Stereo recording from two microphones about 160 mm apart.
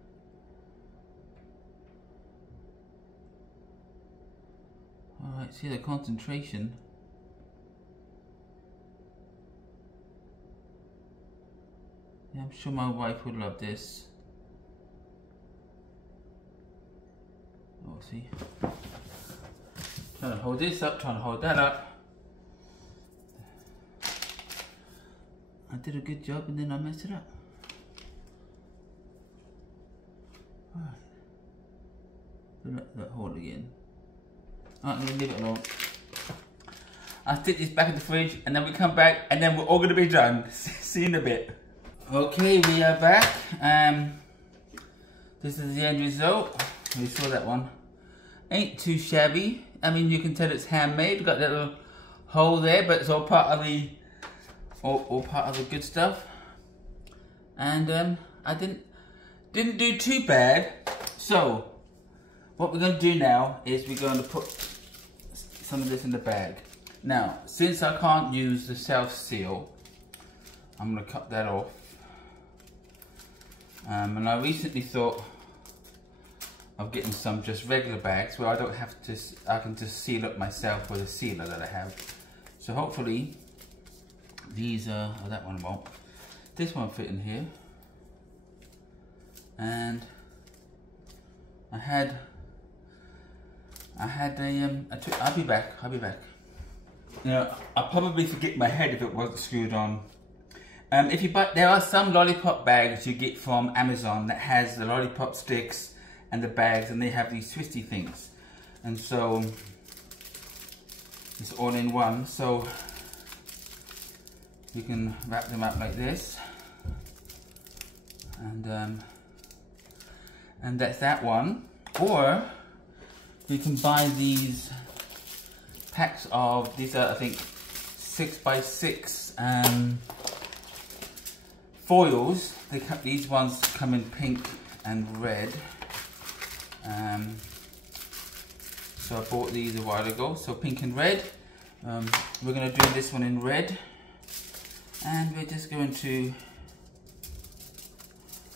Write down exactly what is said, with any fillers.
Alright, see the concentration. Yeah, I'm sure my wife would love this. Oh, see. Trying to hold this up, trying to hold that up. I did a good job and then I messed it up. Alright. Let that hold again. Alright, I'm going to leave it alone. I'll stick this back in the fridge and then we come back and then we're all going to be done. See you in a bit. Okay, we are back. Um, this is the end result. We saw that one. Ain't too shabby. I mean, you can tell it's handmade. Got a little hole there, but it's all part of the all, all part of the good stuff. And um, I didn't didn't do too bad. So what we're going to do now is we're going to put some of this in the bag. Now, since I can't use the self seal, I'm going to cut that off. Um, and I recently thought of getting some just regular bags where I don't have to, I can just seal it myself with a sealer that I have. So hopefully these are, oh that one won't. This one fit in here. And I had, I had a, um, I took, I'll be back, I'll be back. Now, I'll probably forget my head if it wasn't screwed on. Um, if you buy, there are some lollipop bags you get from Amazon that has the lollipop sticks and the bags, and they have these twisty things, and so it's all in one. So you can wrap them up like this, and um, and that's that one. Or you can buy these packs of these are I think six by six. Um, Foils. They come, these ones come in pink and red. Um, so I bought these a while ago. So pink and red. Um, we're going to do this one in red, and we're just going to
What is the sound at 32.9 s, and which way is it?
Speech, centre (ahead or behind).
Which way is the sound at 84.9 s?
5° left (ahead or behind).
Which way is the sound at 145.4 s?
15° left (ahead or behind).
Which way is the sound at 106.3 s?
10° left (ahead or behind).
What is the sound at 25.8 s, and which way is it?
Speech, centre (ahead or behind).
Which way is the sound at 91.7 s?
15° left (ahead or behind).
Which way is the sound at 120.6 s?
15° left (ahead or behind).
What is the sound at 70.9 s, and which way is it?
Speech, 10° left (ahead or behind).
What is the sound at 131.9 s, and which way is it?
Speech, 15° left (ahead or behind).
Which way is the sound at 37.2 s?
15° left (ahead or behind).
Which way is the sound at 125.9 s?
15° left (ahead or behind).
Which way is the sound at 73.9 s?
10° left (ahead or behind).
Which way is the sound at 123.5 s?
35° left (ahead or behind).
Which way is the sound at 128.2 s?
15° left (ahead or behind).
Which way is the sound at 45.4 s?
20° left (ahead or behind).